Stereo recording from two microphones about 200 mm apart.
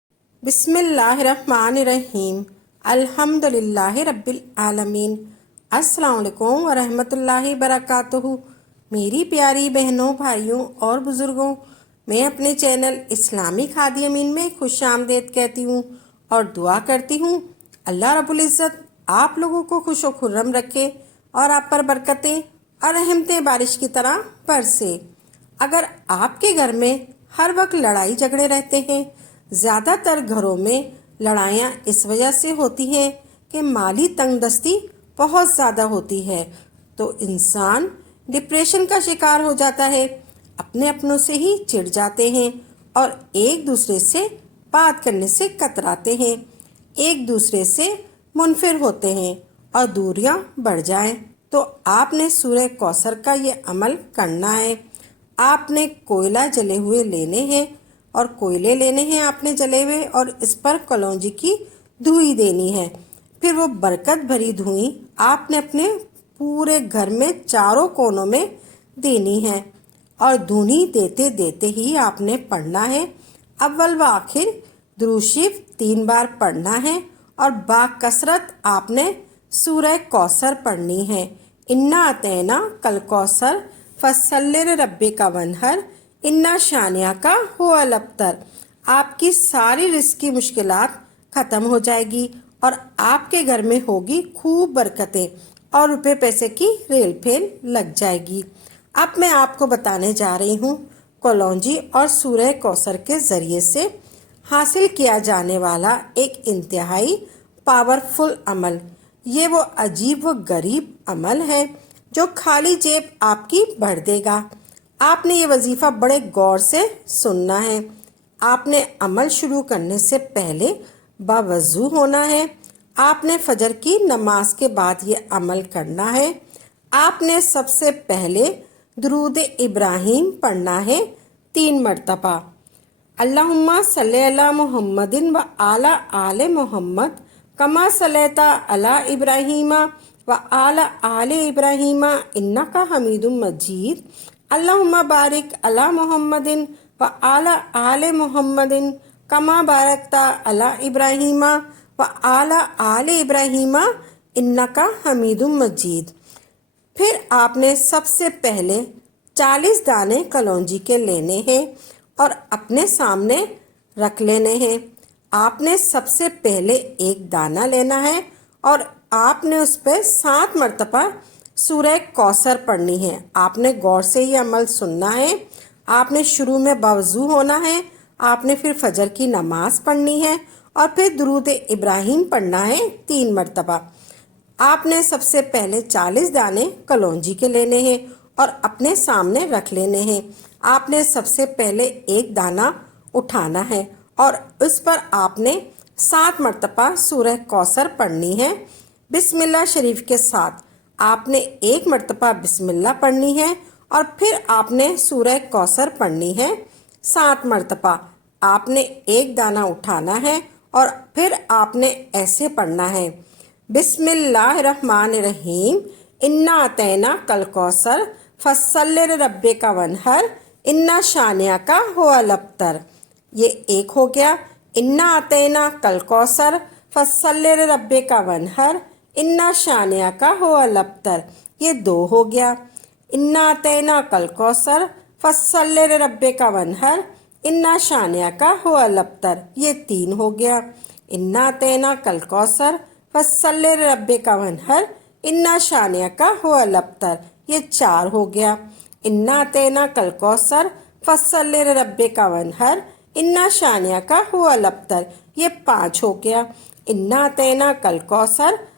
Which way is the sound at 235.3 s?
25° left (ahead or behind).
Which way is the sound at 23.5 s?
25° left (ahead or behind).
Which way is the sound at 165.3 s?
25° left (ahead or behind).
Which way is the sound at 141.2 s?
25° left (ahead or behind).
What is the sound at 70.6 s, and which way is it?
A woman's voice, 25° left (ahead or behind).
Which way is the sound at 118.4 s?
25° left (ahead or behind).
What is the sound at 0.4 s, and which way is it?
A woman's voice, 25° left (ahead or behind).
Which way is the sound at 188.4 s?
25° left (ahead or behind).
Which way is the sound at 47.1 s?
25° left (ahead or behind).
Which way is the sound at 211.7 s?
25° left (ahead or behind).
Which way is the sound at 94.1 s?
25° left (ahead or behind).